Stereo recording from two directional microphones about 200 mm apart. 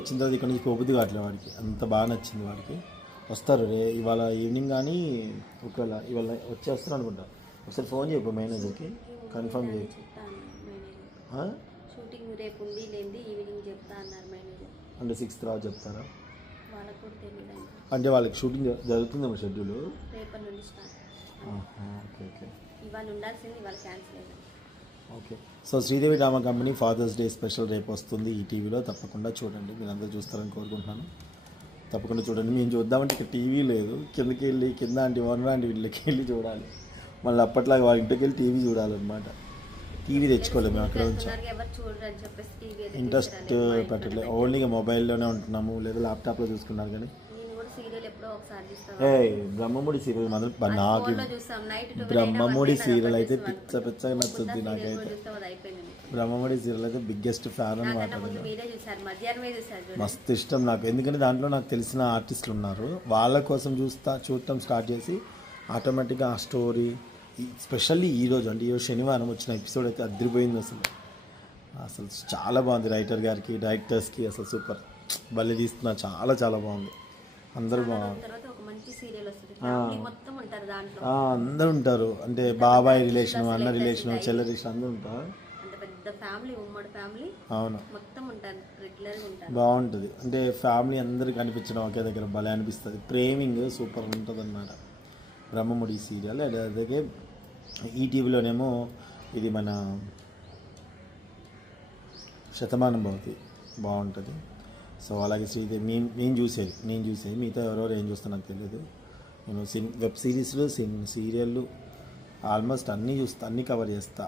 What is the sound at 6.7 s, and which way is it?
Speech, 15° left (ahead or behind).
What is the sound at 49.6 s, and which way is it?
A man's voice, 15° left (ahead or behind).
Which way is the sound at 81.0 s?
15° left (ahead or behind).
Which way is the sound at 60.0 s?
20° left (ahead or behind).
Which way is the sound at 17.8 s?
20° left (ahead or behind).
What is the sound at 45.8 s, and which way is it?
Speech, 15° left (ahead or behind).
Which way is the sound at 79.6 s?
10° left (ahead or behind).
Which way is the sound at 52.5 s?
20° left (ahead or behind).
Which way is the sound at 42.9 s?
20° left (ahead or behind).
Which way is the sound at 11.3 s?
15° left (ahead or behind).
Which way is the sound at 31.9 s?
20° left (ahead or behind).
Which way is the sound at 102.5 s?
20° left (ahead or behind).